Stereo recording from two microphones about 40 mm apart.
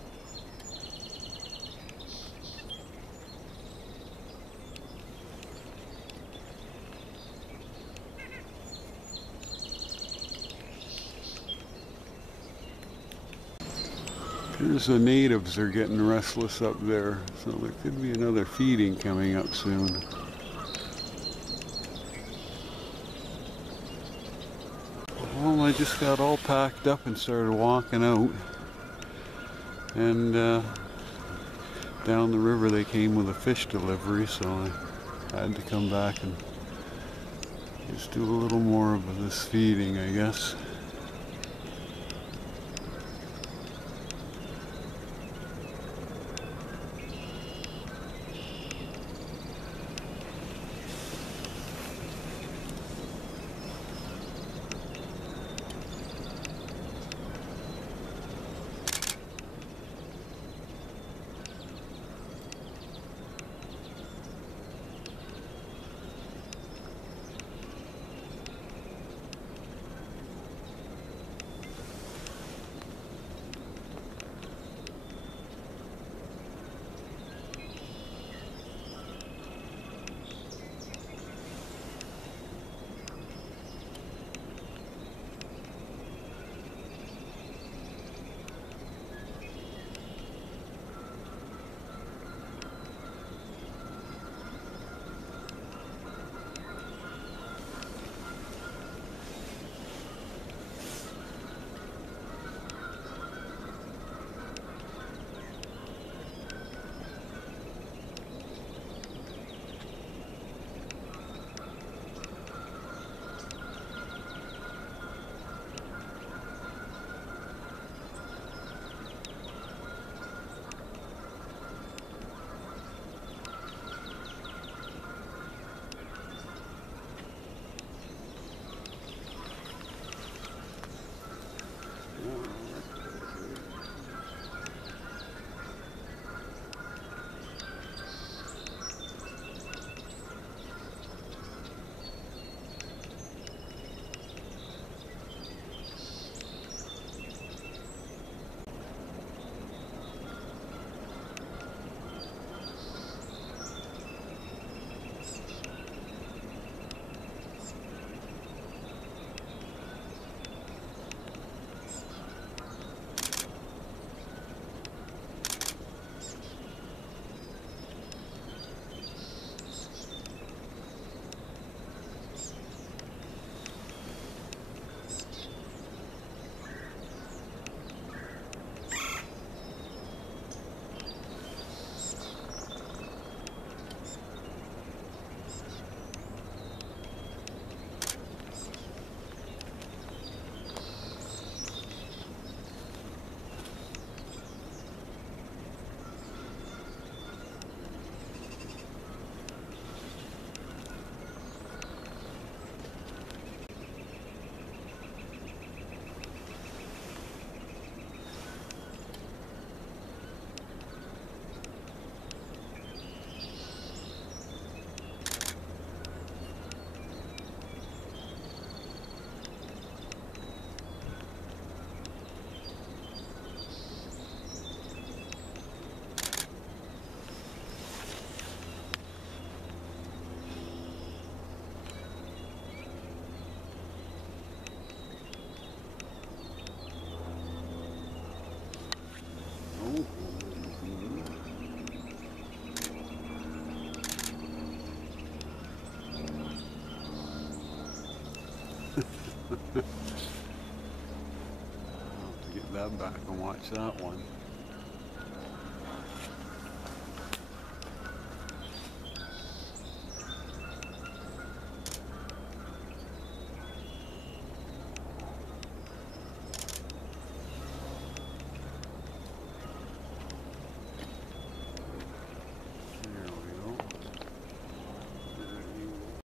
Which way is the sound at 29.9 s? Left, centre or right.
Centre.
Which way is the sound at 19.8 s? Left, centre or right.
Centre.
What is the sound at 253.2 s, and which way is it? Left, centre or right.
Speech, centre.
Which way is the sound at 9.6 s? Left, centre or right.
Right.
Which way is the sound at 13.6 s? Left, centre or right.
Centre.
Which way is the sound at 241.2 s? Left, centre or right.
Centre.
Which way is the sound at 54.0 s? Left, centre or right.
Centre.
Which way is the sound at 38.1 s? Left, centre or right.
Centre.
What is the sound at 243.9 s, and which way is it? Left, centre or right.
Camera, centre.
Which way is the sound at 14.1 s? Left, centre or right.
Centre.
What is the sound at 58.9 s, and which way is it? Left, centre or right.
Single-lens reflex camera, centre.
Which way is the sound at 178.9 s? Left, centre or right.
Right.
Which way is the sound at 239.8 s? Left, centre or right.
Centre.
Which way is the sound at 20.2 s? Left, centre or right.
Centre.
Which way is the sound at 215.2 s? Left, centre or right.
Centre.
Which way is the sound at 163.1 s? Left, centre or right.
Centre.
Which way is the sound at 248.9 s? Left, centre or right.
Centre.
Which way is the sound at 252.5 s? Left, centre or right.
Centre.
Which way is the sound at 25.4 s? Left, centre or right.
Centre.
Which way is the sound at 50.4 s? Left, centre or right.
Centre.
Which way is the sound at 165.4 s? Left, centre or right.
Centre.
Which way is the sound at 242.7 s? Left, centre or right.
Centre.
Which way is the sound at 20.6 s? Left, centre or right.
Centre.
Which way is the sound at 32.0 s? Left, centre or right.
Centre.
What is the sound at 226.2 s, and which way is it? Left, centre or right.
Camera, centre.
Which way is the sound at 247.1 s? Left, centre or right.
Right.